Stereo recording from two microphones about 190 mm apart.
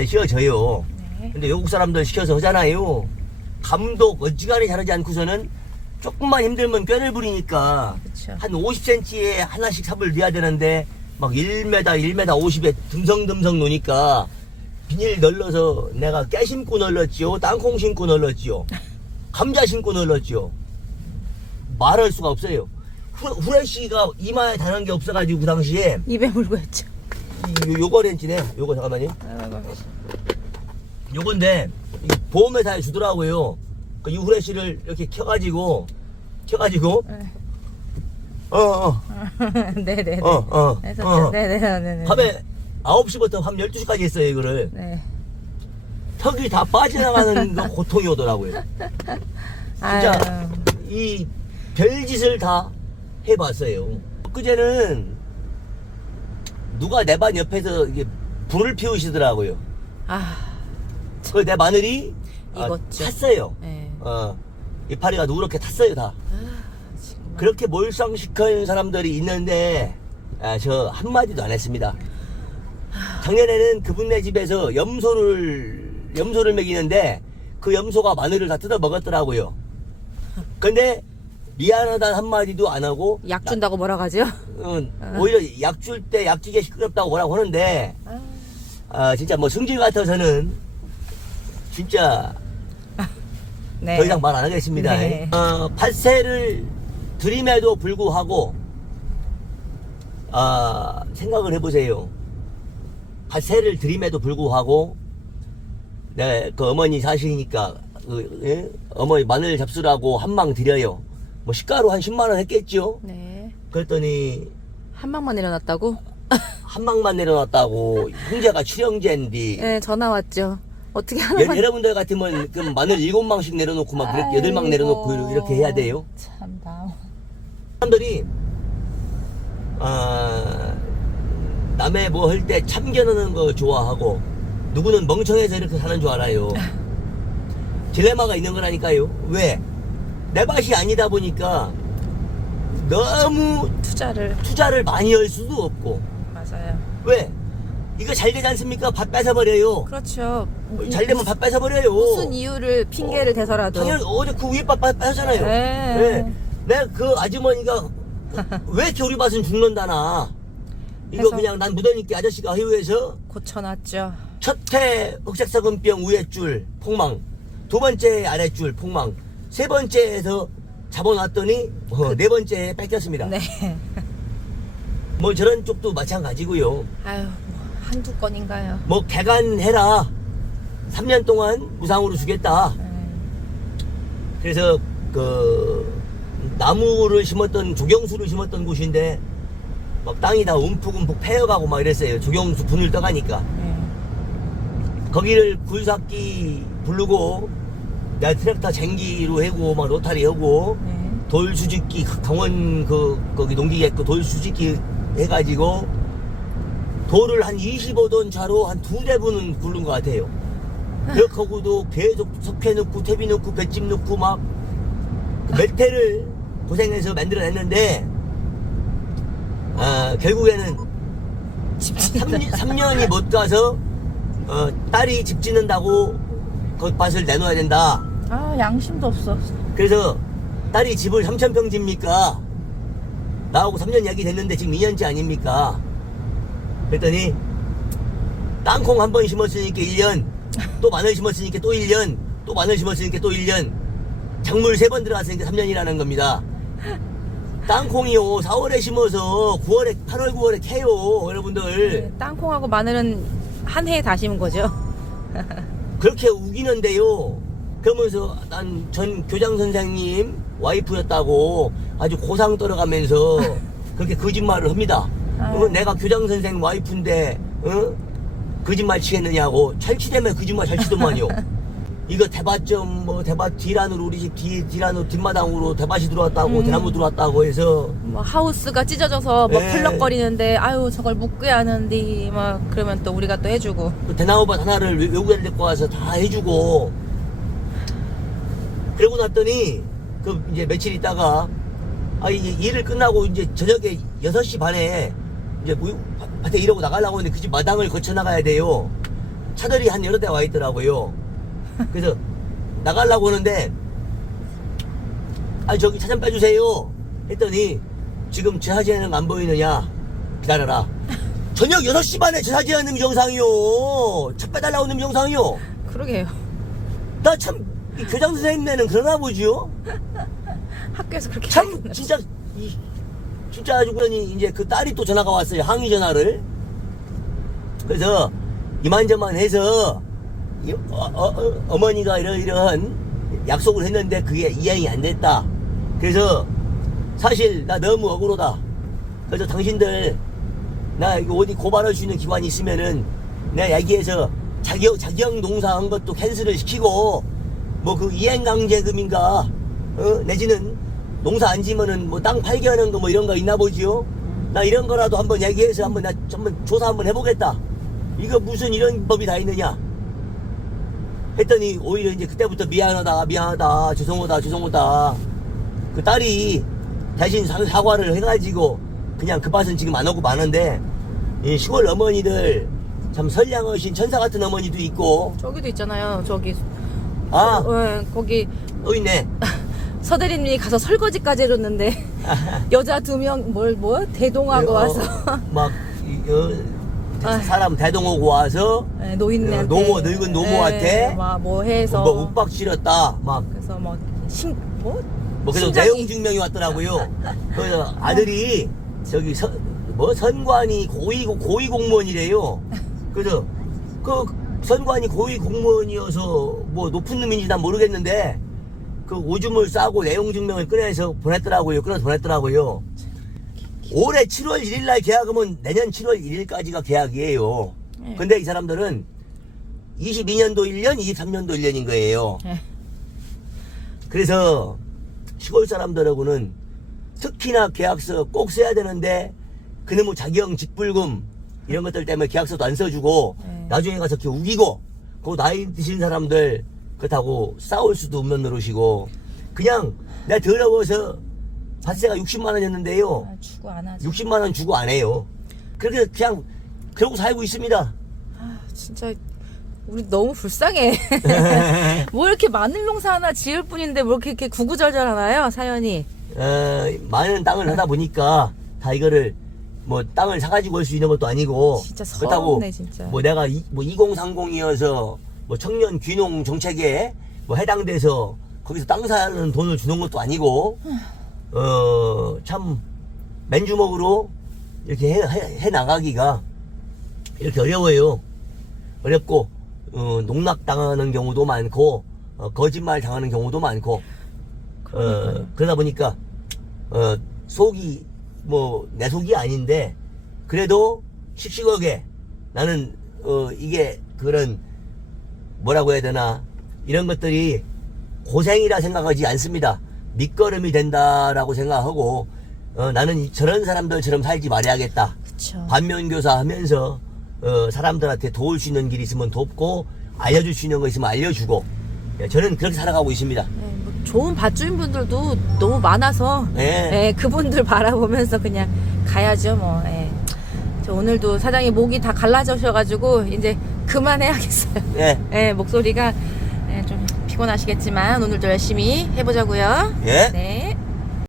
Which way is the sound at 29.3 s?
10° left (ahead or behind).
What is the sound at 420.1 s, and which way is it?
A man's voice, 10° left (ahead or behind).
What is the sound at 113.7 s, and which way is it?
Speech, 25° left (ahead or behind).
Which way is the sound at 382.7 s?
5° right (ahead or behind).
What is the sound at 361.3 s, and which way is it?
Speech, 20° left (ahead or behind).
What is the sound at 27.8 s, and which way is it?
A man's voice, 25° left (ahead or behind).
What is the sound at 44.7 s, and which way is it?
Speech, 15° left (ahead or behind).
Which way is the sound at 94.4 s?
Centre (ahead or behind).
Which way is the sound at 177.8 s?
15° right (ahead or behind).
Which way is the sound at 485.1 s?
5° right (ahead or behind).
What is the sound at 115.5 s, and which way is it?
A man's voice, 25° left (ahead or behind).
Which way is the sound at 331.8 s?
20° left (ahead or behind).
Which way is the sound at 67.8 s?
25° left (ahead or behind).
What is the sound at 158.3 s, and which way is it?
Speech, 5° left (ahead or behind).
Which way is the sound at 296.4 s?
25° left (ahead or behind).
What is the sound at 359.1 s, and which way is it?
Speech, 25° left (ahead or behind).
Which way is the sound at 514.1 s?
10° right (ahead or behind).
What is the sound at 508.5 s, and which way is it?
Speech, 15° left (ahead or behind).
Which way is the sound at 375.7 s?
5° left (ahead or behind).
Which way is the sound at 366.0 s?
20° left (ahead or behind).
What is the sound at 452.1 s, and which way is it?
Speech, 35° right (ahead or behind).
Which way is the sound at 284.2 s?
25° left (ahead or behind).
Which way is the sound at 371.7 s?
15° left (ahead or behind).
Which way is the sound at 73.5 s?
25° left (ahead or behind).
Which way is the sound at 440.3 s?
15° left (ahead or behind).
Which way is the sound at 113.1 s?
5° left (ahead or behind).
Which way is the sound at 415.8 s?
15° left (ahead or behind).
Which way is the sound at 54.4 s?
20° left (ahead or behind).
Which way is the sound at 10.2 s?
25° left (ahead or behind).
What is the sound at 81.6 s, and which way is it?
A man's voice, 25° left (ahead or behind).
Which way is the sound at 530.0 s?
20° left (ahead or behind).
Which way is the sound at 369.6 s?
20° left (ahead or behind).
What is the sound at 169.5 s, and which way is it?
Speech, 25° left (ahead or behind).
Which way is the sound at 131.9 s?
30° left (ahead or behind).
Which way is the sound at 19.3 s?
25° left (ahead or behind).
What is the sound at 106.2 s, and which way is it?
Speech, 25° left (ahead or behind).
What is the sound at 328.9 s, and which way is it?
Speech, 15° left (ahead or behind).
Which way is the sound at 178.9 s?
30° left (ahead or behind).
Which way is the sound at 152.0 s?
5° left (ahead or behind).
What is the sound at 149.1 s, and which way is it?
Speech, 35° left (ahead or behind).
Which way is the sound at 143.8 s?
Centre (ahead or behind).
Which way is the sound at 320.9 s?
10° right (ahead or behind).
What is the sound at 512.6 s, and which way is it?
Speech, 25° left (ahead or behind).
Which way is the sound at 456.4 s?
10° left (ahead or behind).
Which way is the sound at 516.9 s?
5° right (ahead or behind).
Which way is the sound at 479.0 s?
10° left (ahead or behind).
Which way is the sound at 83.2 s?
Centre (ahead or behind).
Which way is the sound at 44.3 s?
30° left (ahead or behind).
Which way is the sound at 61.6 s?
25° left (ahead or behind).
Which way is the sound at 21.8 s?
25° left (ahead or behind).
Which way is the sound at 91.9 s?
20° left (ahead or behind).